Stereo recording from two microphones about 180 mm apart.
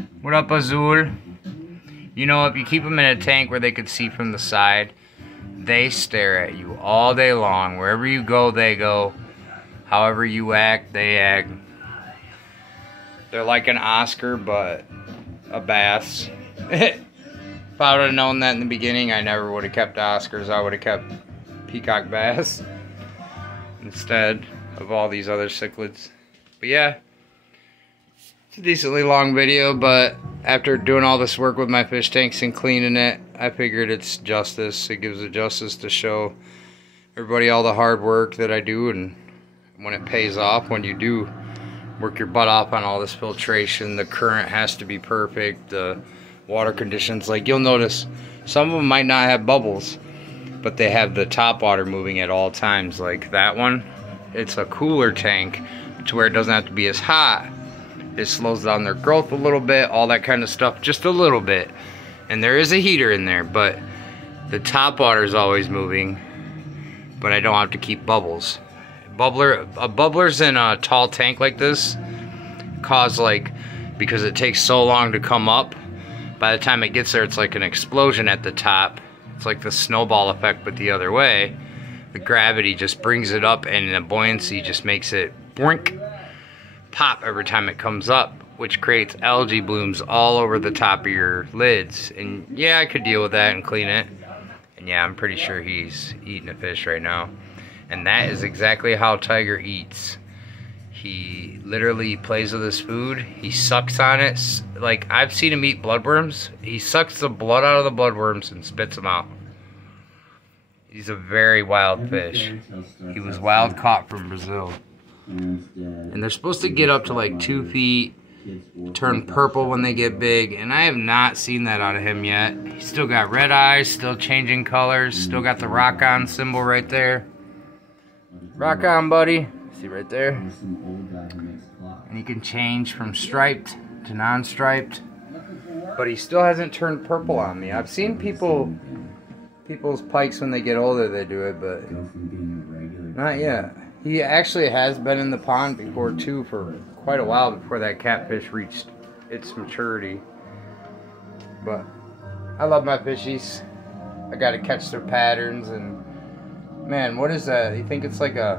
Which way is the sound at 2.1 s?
5° right (ahead or behind).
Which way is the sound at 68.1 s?
Centre (ahead or behind).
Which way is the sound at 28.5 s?
10° right (ahead or behind).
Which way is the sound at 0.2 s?
5° right (ahead or behind).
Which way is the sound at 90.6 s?
5° right (ahead or behind).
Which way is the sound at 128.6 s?
Centre (ahead or behind).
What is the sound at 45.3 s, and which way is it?
Speech, centre (ahead or behind).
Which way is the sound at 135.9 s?
5° left (ahead or behind).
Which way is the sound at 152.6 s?
5° left (ahead or behind).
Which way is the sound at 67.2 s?
5° right (ahead or behind).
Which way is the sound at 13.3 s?
5° right (ahead or behind).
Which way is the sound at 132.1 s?
5° left (ahead or behind).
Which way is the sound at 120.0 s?
10° right (ahead or behind).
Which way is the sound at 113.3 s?
15° right (ahead or behind).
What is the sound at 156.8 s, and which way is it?
Speech, 10° left (ahead or behind).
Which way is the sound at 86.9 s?
5° right (ahead or behind).